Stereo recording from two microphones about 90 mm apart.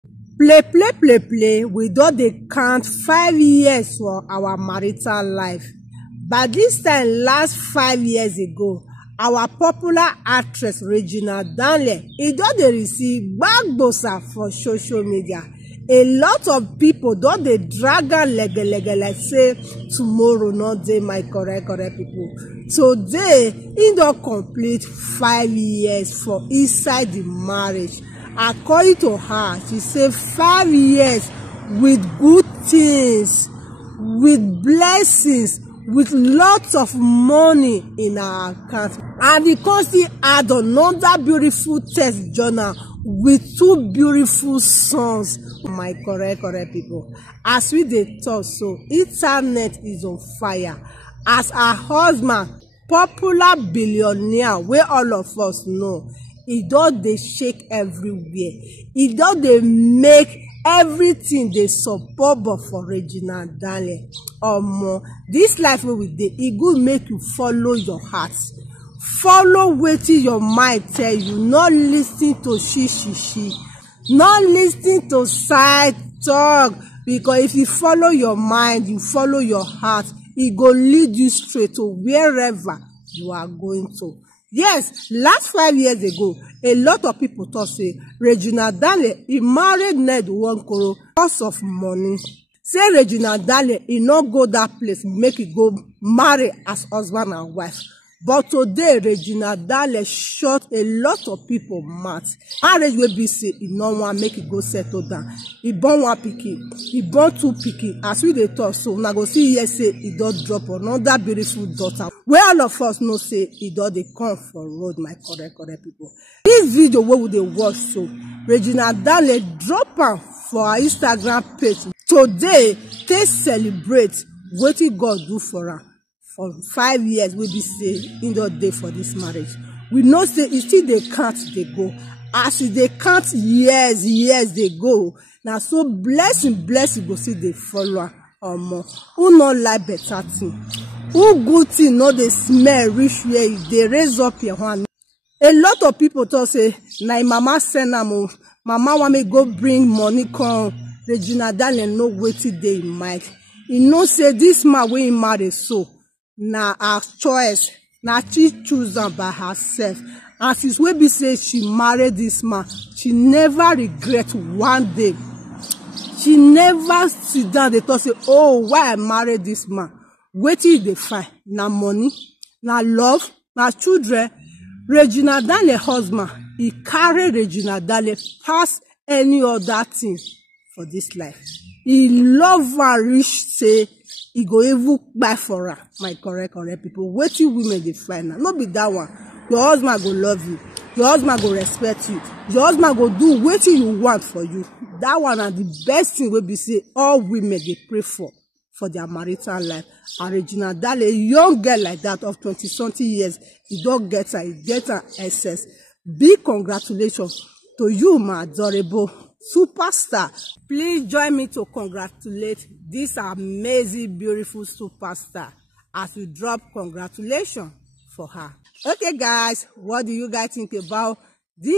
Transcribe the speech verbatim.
Play, play, play, play. We don dey count five years for our marital life. But this time, last five years ago, our popular actress Regina Daniel, e don dey receive gbagbosa for social media. A lot of people don dey drag am lege lege like say tomorrow no dey, my correct correct people. Today, e don complete five years for inside the marriage. According to her, she say five years with good things, with blessings, with lots of money in our account. And because he had another beautiful test journal with two beautiful sons, my correct correct people. As we dey talk so, internet is on fire. As her husband, popular billionaire, wey all of us know, e don dey shake everywhere. E don dey make everything dey support but for Regina Daniel. Omo, this life wey we dey, e good make you follow your heart, follow wetin your mind tell you, not listen to she she she, not listen to side talk. Because if you follow your mind, you follow your heart, e go lead you straight to wherever you are going to. Yes, last five years ago, a lot of people thought say Regina Daniel, he married Ned Nwankwo because of money. Say Regina Daniel, he not go that place, make it go marry as husband and wife. But today, Regina Daniel shut a lot of people mouth. Marriage will be say he no want make it go settle down. He born one pikin, he born two pikin. As we dey talk, so now go see here say he don't drop another beautiful daughter. Where all of us know say he don't dey come for road, my correct correct people. This video where would they watch so? Regina Daniel drop am for her Instagram page today. They celebrate what God do for her. For five years, we be say in the day for this marriage. We know say it still they can't they go. As they can't years, years they go. Now so blessing, blessing go see they follow um who not like better thing. Who good thing know they smell rich where they raise up your hand. A lot of people talk say, na mama send am, mama want me go bring money come. Regina Daniel no waiting day in mind. He know say this man wey he marry so. Na her choice, na she choose am by herself. And since we be say she married this man, she never regret one day. She never sit down dey talk say, oh, why I married this man? Wetin dey find? Na money, na love, na children. Regina Daniel husband, he carry Regina Daniel past any other thing for this life. He love her reach say he go even buy for her, my correct correct people. Wetin women dey find now, no be that one. Your husband go love you, your husband go respect you, your husband go do wetin you want for you. That one are the best thing wey be say all women dey pray for for their marital life. And Regina Daniel, a young girl like that of twenty something years, he don't get her, he get her excess. Big congratulations to you, my adorable superstar. Please join me to congratulate this amazing, beautiful superstar as we drop congratulations for her. Okay, guys, what do you guys think about this?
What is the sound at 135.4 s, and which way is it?
A woman's voice, 30° left (ahead or behind).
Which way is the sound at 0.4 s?
20° left (ahead or behind).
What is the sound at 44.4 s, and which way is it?
Speech, 25° left (ahead or behind).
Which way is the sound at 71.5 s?
25° left (ahead or behind).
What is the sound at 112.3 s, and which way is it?
Speech, 25° left (ahead or behind).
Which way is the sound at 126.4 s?
45° left (ahead or behind).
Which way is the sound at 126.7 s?
20° left (ahead or behind).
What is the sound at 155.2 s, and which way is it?
Speech, 20° left (ahead or behind).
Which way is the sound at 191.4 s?
5° left (ahead or behind).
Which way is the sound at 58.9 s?
25° left (ahead or behind).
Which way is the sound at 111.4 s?
55° left (ahead or behind).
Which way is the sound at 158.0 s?
20° left (ahead or behind).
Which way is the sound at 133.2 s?
35° left (ahead or behind).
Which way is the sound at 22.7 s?
25° left (ahead or behind).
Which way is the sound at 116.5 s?
30° left (ahead or behind).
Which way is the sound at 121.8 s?
20° left (ahead or behind).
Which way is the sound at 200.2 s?
25° left (ahead or behind).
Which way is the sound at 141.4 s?
20° left (ahead or behind).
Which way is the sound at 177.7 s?
25° left (ahead or behind).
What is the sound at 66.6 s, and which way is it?
Speech, 25° left (ahead or behind).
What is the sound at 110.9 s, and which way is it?
Speech, 25° left (ahead or behind).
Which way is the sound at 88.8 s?
20° left (ahead or behind).